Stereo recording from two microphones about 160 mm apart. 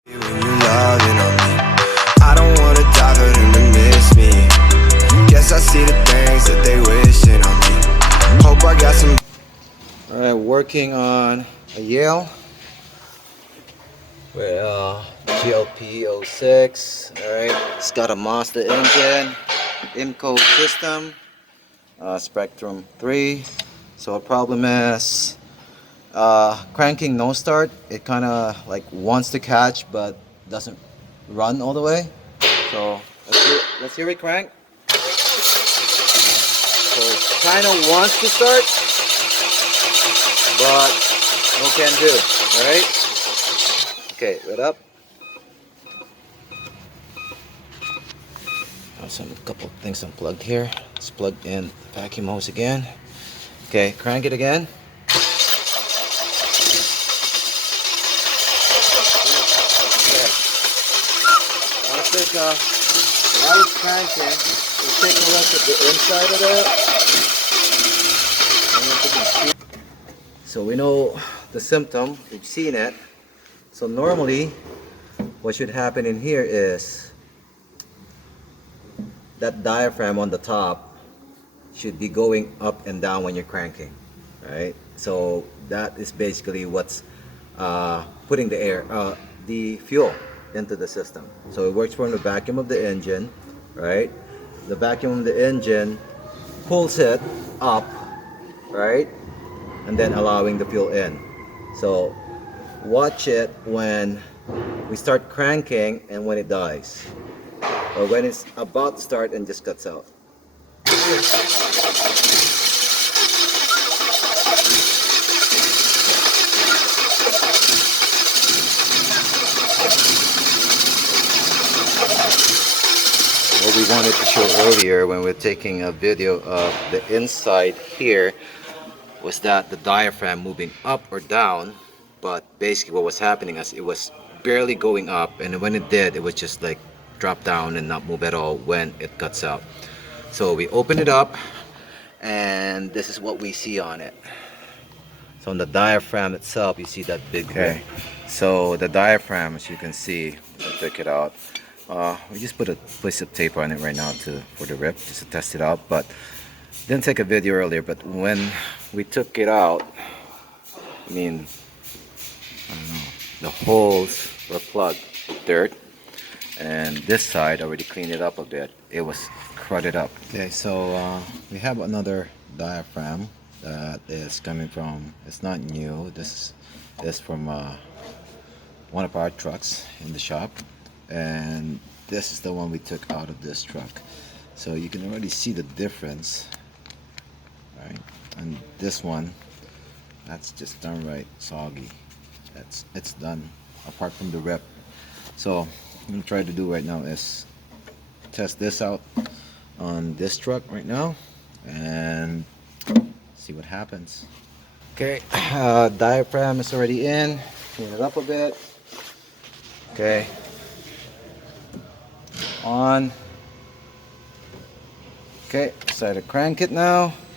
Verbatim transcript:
When you loving on me, I don't wanna die for them to miss me. Guess I see the things that they wishing on me. Hope I got some. Alright, working on a Yale with uh, G L P oh six. Alright, it's got a Mazda engine, IMCO system, uh, Spectrum three. So a problem is uh, cranking no start. It kind of like wants to catch but doesn't run all the way. So let's hear, let's hear it crank. So it kind of wants to start, but no can do. All right. Okay, wait up. Some couple things unplugged here. Let's plug in the vacuum hose again. Okay, crank it again. Okay. Once it's uh, while it's cranking, we'll take a look at the inside of it. So we know the symptom. We've seen it. So normally, what should happen in here is that diaphragm on the top should be going up and down when you're cranking, right? So that is basically what's uh, putting the air, uh, the fuel into the system. So it works from the vacuum of the engine, right? The vacuum of the engine pulls it up, right? And then allowing the fuel in. So watch it when we start cranking and when it dies. Or when it's about to start and just cuts out. What we wanted to show earlier when we were taking a video of the inside here was that the diaphragm moving up or down, but basically what was happening is it was barely going up, and when it did, it was just like drop down and not move at all when it cuts out. So we open it up and this is what we see on it. So on the diaphragm itself, you see that big okay. ring. So the diaphragm, as you can see, I'll take it out. Uh, we just put a piece of tape on it right now to for the rip, just to test it out. But didn't take a video earlier, but when we took it out, I mean, I don't know, the holes were plugged with dirt. And this side, already cleaned it up a bit. It was crudted up. Okay, so uh, we have another diaphragm that is coming from, it's not new. This is from uh, one of our trucks in the shop. And this is the one we took out of this truck. So you can already see the difference. Right? And this one, that's just downright soggy. It's, it's done, apart from the rip. So I'm going to try to do right now is test this out on this truck right now and see what happens. Okay, uh, diaphragm is already in. Clean it up a bit. Okay, on. Okay, decided to crank it now.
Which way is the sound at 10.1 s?
45° right (ahead or behind).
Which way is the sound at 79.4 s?
10° left (ahead or behind).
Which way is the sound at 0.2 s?
Centre (ahead or behind).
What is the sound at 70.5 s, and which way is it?
Speech, 30° left (ahead or behind).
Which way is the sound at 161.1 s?
10° right (ahead or behind).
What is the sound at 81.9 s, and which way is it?
Speech, 10° left (ahead or behind).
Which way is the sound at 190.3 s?
5° right (ahead or behind).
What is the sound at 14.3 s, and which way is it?
Speech, 25° left (ahead or behind).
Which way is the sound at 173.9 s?
10° right (ahead or behind).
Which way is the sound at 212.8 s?
15° left (ahead or behind).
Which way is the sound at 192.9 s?
5° right (ahead or behind).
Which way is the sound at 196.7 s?
10° right (ahead or behind).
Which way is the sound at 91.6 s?
10° left (ahead or behind).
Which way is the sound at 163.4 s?
20° right (ahead or behind).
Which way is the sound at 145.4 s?
5° left (ahead or behind).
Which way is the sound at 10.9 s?
55° right (ahead or behind).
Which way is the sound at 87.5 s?
10° left (ahead or behind).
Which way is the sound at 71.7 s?
10° left (ahead or behind).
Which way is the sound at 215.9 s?
10° left (ahead or behind).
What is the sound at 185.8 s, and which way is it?
Speech, 5° right (ahead or behind).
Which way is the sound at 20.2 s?
10° right (ahead or behind).